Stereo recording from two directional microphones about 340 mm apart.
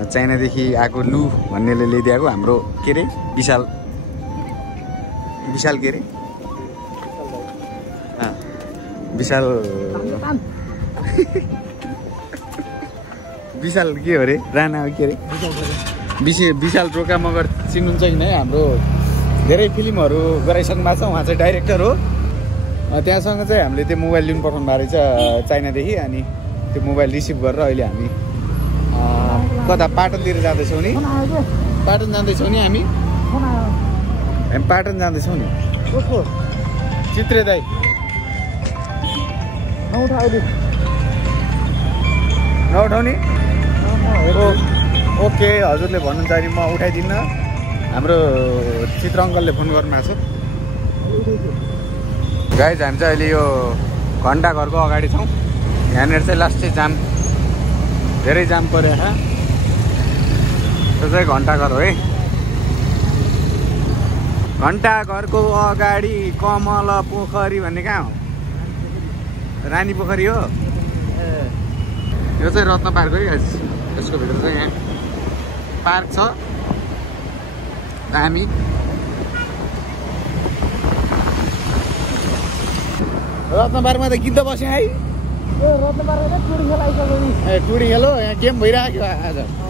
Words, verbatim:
चाइनादेखि आएको लु भन्नेले ल्याइदिएको हाम्रो के अरे विशाल विशाल के अरे विशाल विशाल के हो अरे राणा के अरे विशाल रोका मगर चिन्नुहुन्छ कि नै हाम्रो धेरै फिल्महरू गराइसक्नु भएको छ उहाँ चाहिँ डाइरेक्टर हो त्यहाँसँग चाहिँ हामीले त्यो मोबाइल लिनु पठाउनु भएको रहेछ चाइनादेखि अनि त्यो मोबाइल रिसिभ गरेर अहिले हामी कता पाटनतिर जाँदैछौँ नि पाटन जाँदैछौँ नि हामी हामी पाटन जाँदैछौँ नि चित्रे दाइ नउठाउने ओके हजुरले भन्नुहुन्छ अनि म उठाइदिन्न हाम्रो चित्र अङ्कलले फोन गर्नुभएको छ गाइज हामी चाहिँ अहिले यो घन्टा घरको अगाडि छौँ यहाँनिर चाहिँ लास्ट चाहिँ जाम धेरै जाम पऱ्यो छ त्यो चाहिँ घन्टा घर हो है घन्टा घरको अगाडि कमल पोखरी भन्ने कहाँ हो रानी पोखरी हो यो चाहिँ रत्न पार्क है गाइज यसको भित्र चाहिँ यहाँ पार्क छ हामी रत्न पार्कमा त गिद्ध बस्यो है रत्न पार्कमा टुडी खेल आइसक्यो नि ए टुडी खेल हो यहाँ गेम भइरहेको आज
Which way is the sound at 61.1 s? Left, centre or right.
Centre.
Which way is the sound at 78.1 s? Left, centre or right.
Centre.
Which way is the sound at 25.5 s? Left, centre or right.
Centre.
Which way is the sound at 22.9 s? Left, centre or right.
Centre.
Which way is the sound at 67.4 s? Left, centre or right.
Centre.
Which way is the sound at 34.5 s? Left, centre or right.
Centre.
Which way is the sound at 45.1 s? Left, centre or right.
Centre.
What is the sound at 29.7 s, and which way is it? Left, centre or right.
Speech, centre.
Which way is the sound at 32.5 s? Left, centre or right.
Left.